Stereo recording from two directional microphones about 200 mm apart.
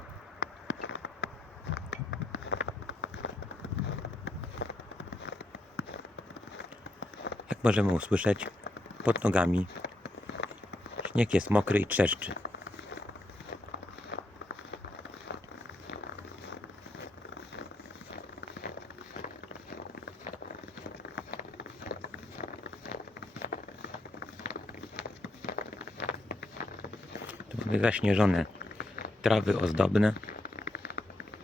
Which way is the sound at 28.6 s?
50° left (ahead or behind).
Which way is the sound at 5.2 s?
65° left (ahead or behind).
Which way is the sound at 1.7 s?
65° left (ahead or behind).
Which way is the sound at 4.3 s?
65° left (ahead or behind).